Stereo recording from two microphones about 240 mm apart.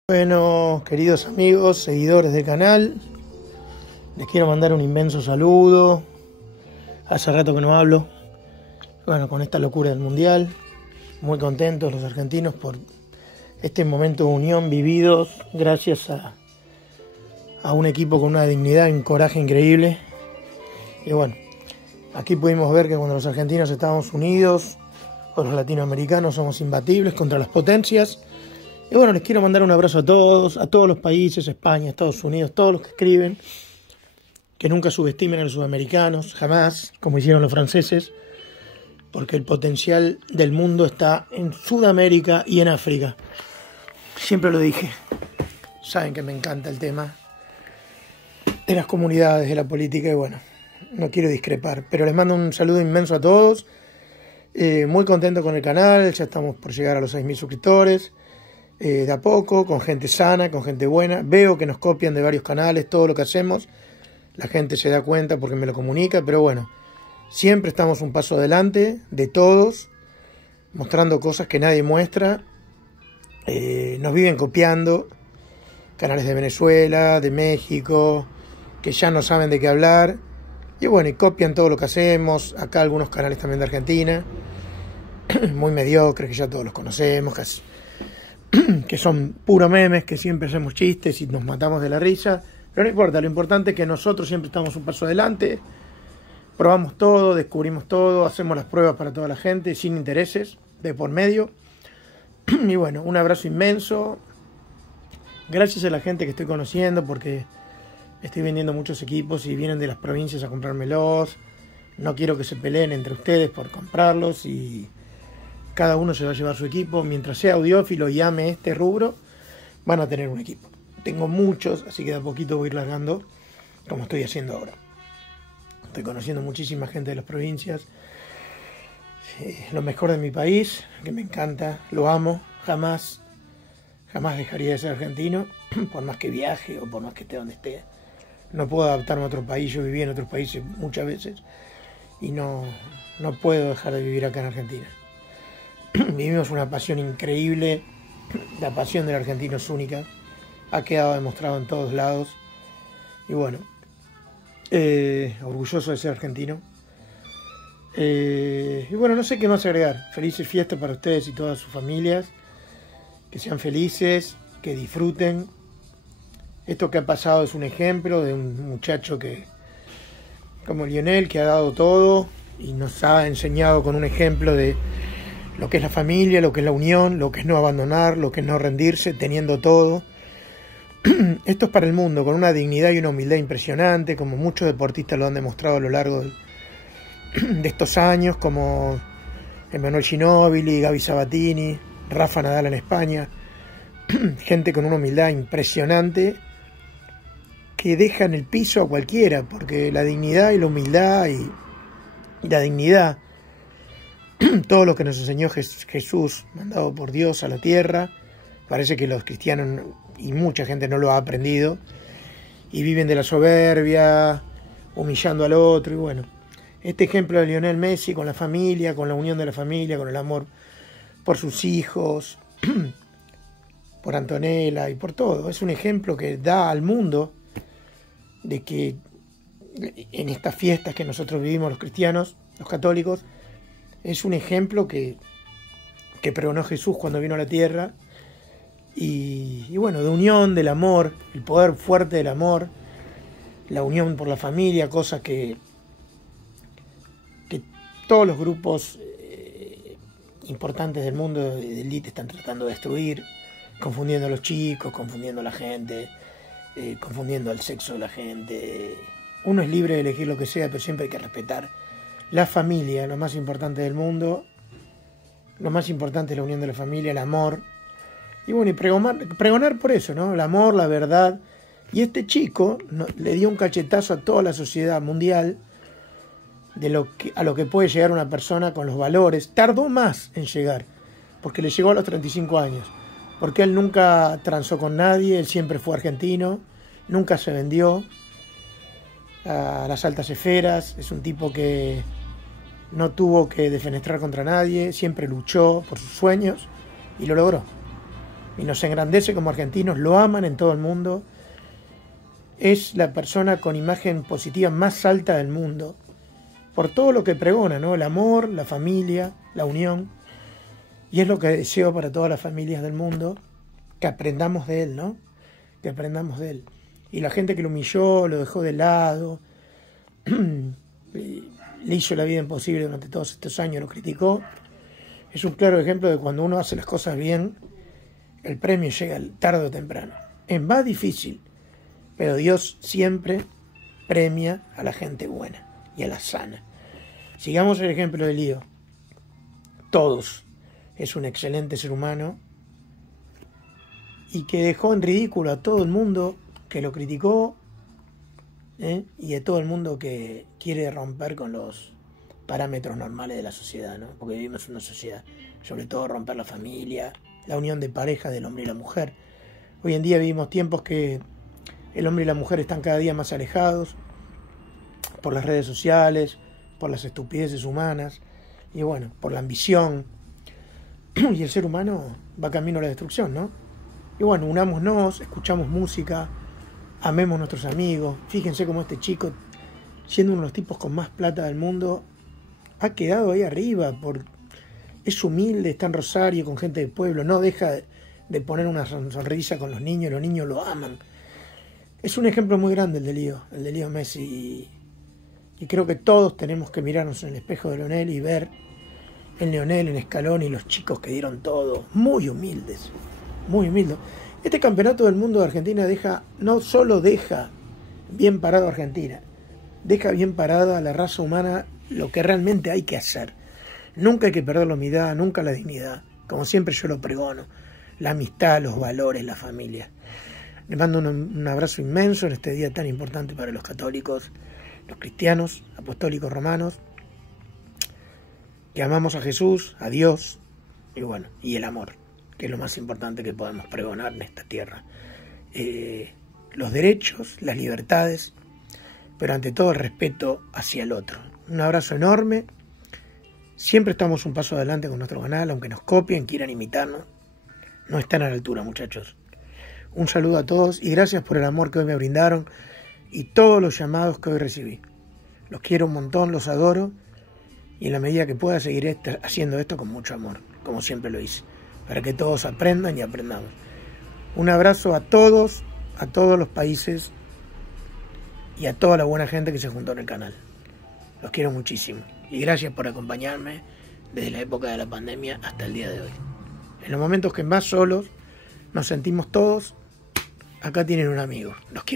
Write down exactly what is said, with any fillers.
Bueno, queridos amigos, seguidores del canal, les quiero mandar un inmenso saludo. Hace rato que no hablo. Bueno, con esta locura del mundial, muy contentos los argentinos por este momento de unión vividos gracias a, a un equipo con una dignidad y un coraje increíble. Y bueno, aquí pudimos ver que cuando los argentinos estábamos unidos, o los latinoamericanos somos imbatibles contra las potencias. Y bueno, les quiero mandar un abrazo a todos, a todos los países, España, Estados Unidos, todos los que escriben, que nunca subestimen a los sudamericanos, jamás, como hicieron los franceses, porque el potencial del mundo está en Sudamérica y en África. Siempre lo dije, saben que me encanta el tema de las comunidades, de la política, y bueno, no quiero discrepar, pero les mando un saludo inmenso a todos, eh, muy contento con el canal, ya estamos por llegar a los seis mil suscriptores, eh, de a poco, con gente sana, con gente buena, veo que nos copian de varios canales, todo lo que hacemos, la gente se da cuenta porque me lo comunica, pero bueno, siempre estamos un paso adelante de todos, mostrando cosas que nadie muestra, eh, nos viven copiando, canales de Venezuela, de México, que ya no saben de qué hablar, y bueno, y copian todo lo que hacemos, acá algunos canales también de Argentina, muy mediocres, que ya todos los conocemos, casi, que son puro memes, que siempre hacemos chistes y nos matamos de la risa, pero no importa, lo importante es que nosotros siempre estamos un paso adelante, probamos todo, descubrimos todo, hacemos las pruebas para toda la gente, sin intereses, de por medio, y bueno, un abrazo inmenso, gracias a la gente que estoy conociendo, porque estoy vendiendo muchos equipos y vienen de las provincias a comprármelos. No quiero que se peleen entre ustedes por comprarlos y cada uno se va a llevar su equipo. Mientras sea audiófilo y ame este rubro, van a tener un equipo. Tengo muchos, así que de a poquito voy a ir largando como estoy haciendo ahora. Estoy conociendo muchísima gente de las provincias. Sí, lo mejor de mi país, que me encanta, lo amo. Jamás, jamás dejaría de ser argentino, por más que viaje o por más que esté donde esté. No puedo adaptarme a otro país, yo viví en otros países muchas veces y no, no puedo dejar de vivir acá en Argentina. Vivimos una pasión increíble, la pasión del argentino es única, ha quedado demostrado en todos lados y bueno, eh, orgulloso de ser argentino. Eh, y bueno, no sé qué más agregar, felices fiestas para ustedes y todas sus familias, que sean felices, que disfruten. Esto que ha pasado es un ejemplo de un muchacho que, como Lionel, que ha dado todo y nos ha enseñado con un ejemplo de lo que es la familia, lo que es la unión, lo que es no abandonar, lo que es no rendirse, teniendo todo. Esto es para el mundo, con una dignidad y una humildad impresionante, como muchos deportistas lo han demostrado a lo largo de, de estos años, como Emanuel Ginóbili, Gaby Sabatini, Rafa Nadal en España. Gente con una humildad impresionante que deja en el piso a cualquiera, porque la dignidad y la humildad y, y la dignidad, todo lo que nos enseñó Jesús, mandado por Dios a la tierra, parece que los cristianos y mucha gente no lo ha aprendido y viven de la soberbia, humillando al otro. Y bueno, este ejemplo de Lionel Messi con la familia, con la unión de la familia, con el amor por sus hijos, por Antonella y por todo, es un ejemplo que da al mundo de que en estas fiestas que nosotros vivimos los cristianos, los católicos, es un ejemplo que, que pregonó Jesús cuando vino a la tierra y, y bueno, de unión, del amor, el poder fuerte del amor, la unión por la familia, cosas que que todos los grupos eh, importantes del mundo de élite están tratando de destruir, confundiendo a los chicos, confundiendo a la gente, eh, confundiendo al sexo de la gente. Uno es libre de elegir lo que sea, pero siempre hay que respetar la familia, lo más importante del mundo. Lo más importante es la unión de la familia, el amor. Y bueno, y pregonar, pregonar por eso, ¿no? El amor, la verdad. Y este chico no, le dio un cachetazo a toda la sociedad mundial de lo que, a lo que puede llegar una persona con los valores. Tardó más en llegar, porque le llegó a los treinta y cinco años. Porque él nunca transó con nadie, él siempre fue argentino, nunca se vendió a las altas esferas. Es un tipo que no tuvo que defenestrar contra nadie, siempre luchó por sus sueños y lo logró. Y nos engrandece como argentinos, lo aman en todo el mundo. Es la persona con imagen positiva más alta del mundo, por todo lo que pregona, ¿no? El amor, la familia, la unión. Y es lo que deseo para todas las familias del mundo, que aprendamos de él, ¿no? Que aprendamos de él. Y la gente que lo humilló, lo dejó de lado, le hizo la vida imposible durante todos estos años, lo criticó. Es un claro ejemplo de cuando uno hace las cosas bien, el premio llega tarde o temprano. Es más difícil, pero Dios siempre premia a la gente buena y a la sana. Sigamos el ejemplo de Lío. Todos. Es un excelente ser humano y que dejó en ridículo a todo el mundo que lo criticó, ¿eh? Y a todo el mundo que quiere romper con los parámetros normales de la sociedad, ¿no? Porque vivimos en una sociedad, sobre todo romper la familia, la unión de pareja del hombre y la mujer. Hoy en día vivimos tiempos que el hombre y la mujer están cada día más alejados por las redes sociales, por las estupideces humanas y bueno, por la ambición. Y el ser humano va camino a la destrucción, ¿no? Y bueno, unámonos, escuchamos música, amemos a nuestros amigos. Fíjense cómo este chico, siendo uno de los tipos con más plata del mundo, ha quedado ahí arriba. Por... Es humilde, está en Rosario con gente del pueblo, no deja de poner una sonrisa con los niños, los niños lo aman. Es un ejemplo muy grande el de Lío, el de Lío Messi. Y creo que todos tenemos que mirarnos en el espejo de Lionel y ver en Lionel, en Scaloni, los chicos que dieron todo, muy humildes, muy humildes. Este campeonato del mundo de Argentina deja, no solo deja bien parado a Argentina, deja bien parada a la raza humana lo que realmente hay que hacer. Nunca hay que perder la humildad, nunca la dignidad, como siempre yo lo pregono, la amistad, los valores, la familia. Les mando un, un abrazo inmenso en este día tan importante para los católicos, los cristianos, apostólicos romanos, que amamos a Jesús, a Dios, y bueno, y el amor, que es lo más importante que podemos pregonar en esta tierra. Eh, los derechos, las libertades, pero ante todo el respeto hacia el otro. Un abrazo enorme. Siempre estamos un paso adelante con nuestro canal, aunque nos copien, quieran imitarnos. No están a la altura, muchachos. Un saludo a todos y gracias por el amor que hoy me brindaron y todos los llamados que hoy recibí. Los quiero un montón, los adoro. Y en la medida que pueda seguiré haciendo esto con mucho amor, como siempre lo hice, para que todos aprendan y aprendamos. Un abrazo a todos, a todos los países y a toda la buena gente que se juntó en el canal. Los quiero muchísimo y gracias por acompañarme desde la época de la pandemia hasta el día de hoy. En los momentos que más solos nos sentimos todos, acá tienen un amigo. Los quiero.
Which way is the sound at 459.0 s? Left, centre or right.
Centre.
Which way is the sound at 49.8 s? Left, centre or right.
Centre.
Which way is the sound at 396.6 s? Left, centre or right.
Left.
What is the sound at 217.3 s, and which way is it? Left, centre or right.
Speech, left.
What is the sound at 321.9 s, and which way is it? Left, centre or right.
Speech, centre.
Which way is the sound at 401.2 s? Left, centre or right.
Left.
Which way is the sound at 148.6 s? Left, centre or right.
Left.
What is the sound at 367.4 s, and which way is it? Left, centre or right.
Speech, left.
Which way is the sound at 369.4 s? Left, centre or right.
Centre.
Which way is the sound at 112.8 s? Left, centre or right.
Left.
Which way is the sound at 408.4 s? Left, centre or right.
Left.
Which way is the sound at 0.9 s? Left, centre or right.
Centre.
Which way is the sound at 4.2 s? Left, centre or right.
Centre.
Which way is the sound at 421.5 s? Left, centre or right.
Centre.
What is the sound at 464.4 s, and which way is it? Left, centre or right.
Speech, centre.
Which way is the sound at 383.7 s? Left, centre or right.
Left.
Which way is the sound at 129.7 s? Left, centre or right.
Left.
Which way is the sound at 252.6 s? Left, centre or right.
Left.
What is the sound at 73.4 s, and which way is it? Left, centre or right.
A man's voice, centre.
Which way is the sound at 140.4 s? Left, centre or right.
Centre.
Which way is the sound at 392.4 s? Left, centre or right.
Left.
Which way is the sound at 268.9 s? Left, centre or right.
Left.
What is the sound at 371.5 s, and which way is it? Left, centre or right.
Speech, left.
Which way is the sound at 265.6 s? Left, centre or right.
Left.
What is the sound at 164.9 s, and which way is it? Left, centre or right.
Speech, left.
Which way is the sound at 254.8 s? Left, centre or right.
Left.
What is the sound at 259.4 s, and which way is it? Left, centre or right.
Speech, left.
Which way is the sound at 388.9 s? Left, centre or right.
Left.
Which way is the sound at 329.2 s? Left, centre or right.
Left.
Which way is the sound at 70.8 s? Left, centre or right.
Centre.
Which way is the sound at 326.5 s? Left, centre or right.
Left.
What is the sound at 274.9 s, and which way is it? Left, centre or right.
Speech, centre.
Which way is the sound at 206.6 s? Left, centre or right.
Centre.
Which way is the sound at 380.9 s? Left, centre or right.
Left.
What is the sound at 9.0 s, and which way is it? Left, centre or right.
Speech, left.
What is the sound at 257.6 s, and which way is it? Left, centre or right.
Speech, left.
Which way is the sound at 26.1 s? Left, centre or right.
Left.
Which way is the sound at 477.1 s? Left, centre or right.
Centre.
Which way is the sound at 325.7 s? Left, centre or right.
Centre.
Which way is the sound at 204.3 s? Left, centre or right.
Centre.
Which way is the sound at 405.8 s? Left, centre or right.
Left.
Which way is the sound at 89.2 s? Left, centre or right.
Centre.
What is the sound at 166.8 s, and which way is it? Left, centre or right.
Speech, left.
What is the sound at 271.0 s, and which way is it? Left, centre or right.
Speech, left.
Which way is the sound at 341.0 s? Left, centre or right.
Left.